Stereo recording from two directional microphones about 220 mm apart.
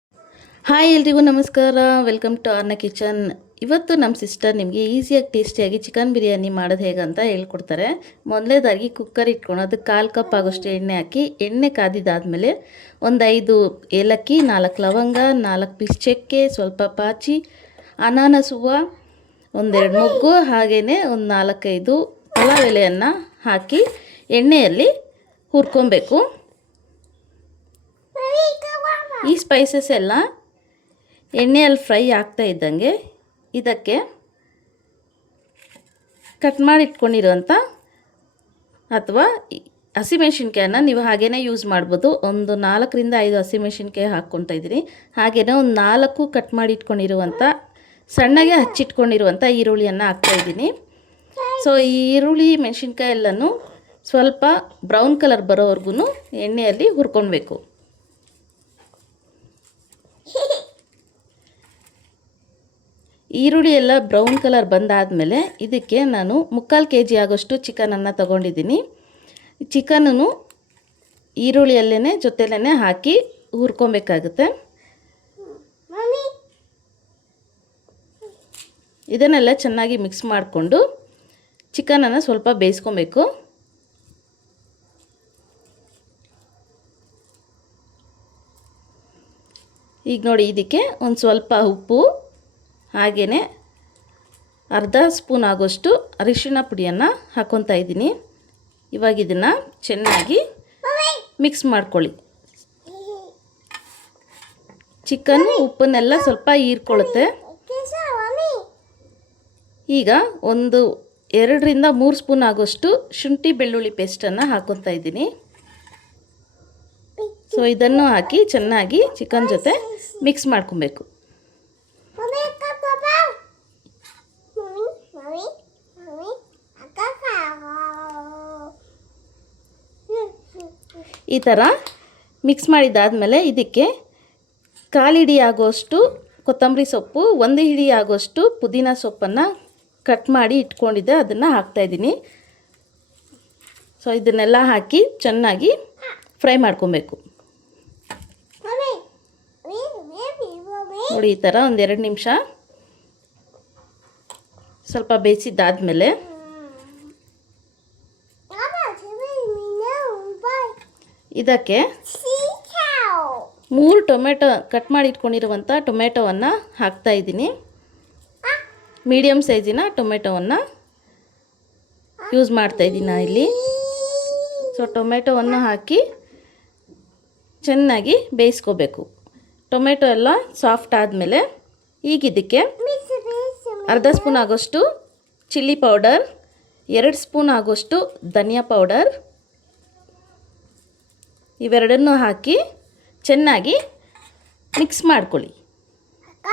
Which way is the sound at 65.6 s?
40° left (ahead or behind).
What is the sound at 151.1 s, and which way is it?
A woman's voice, 40° left (ahead or behind).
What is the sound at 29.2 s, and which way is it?
A woman's voice, 45° left (ahead or behind).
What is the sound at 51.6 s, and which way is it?
A woman's voice, 40° left (ahead or behind).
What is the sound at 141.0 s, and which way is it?
A woman's voice, 40° left (ahead or behind).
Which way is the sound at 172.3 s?
40° left (ahead or behind).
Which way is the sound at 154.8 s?
40° left (ahead or behind).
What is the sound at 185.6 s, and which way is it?
A woman's voice, 40° left (ahead or behind).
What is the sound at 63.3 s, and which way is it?
A woman's voice, 40° left (ahead or behind).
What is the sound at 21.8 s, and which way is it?
A woman's voice, 40° left (ahead or behind).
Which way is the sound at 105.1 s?
40° left (ahead or behind).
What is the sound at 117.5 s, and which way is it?
Speech, 40° left (ahead or behind).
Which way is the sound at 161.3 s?
40° left (ahead or behind).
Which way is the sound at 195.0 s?
35° left (ahead or behind).